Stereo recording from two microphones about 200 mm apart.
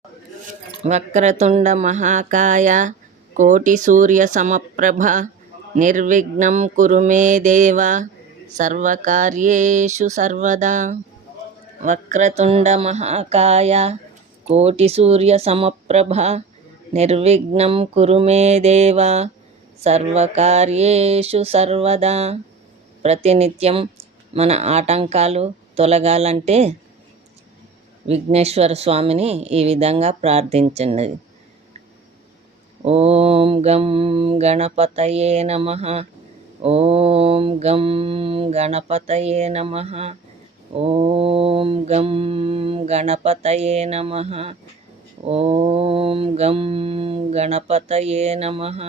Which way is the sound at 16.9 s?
30° right (ahead or behind).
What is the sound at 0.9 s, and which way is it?
Speech, 35° right (ahead or behind).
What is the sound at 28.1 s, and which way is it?
Speech, 30° right (ahead or behind).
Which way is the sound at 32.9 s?
30° right (ahead or behind).